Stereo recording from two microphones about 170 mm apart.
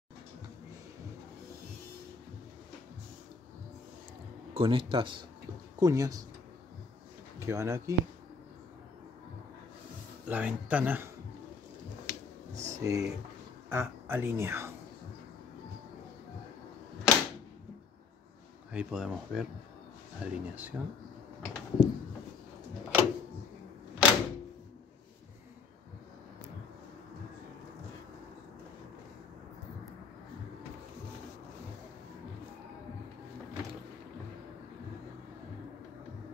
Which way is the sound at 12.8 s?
20° right (ahead or behind).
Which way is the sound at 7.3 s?
15° right (ahead or behind).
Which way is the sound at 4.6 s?
30° right (ahead or behind).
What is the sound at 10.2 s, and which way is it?
Speech, 10° right (ahead or behind).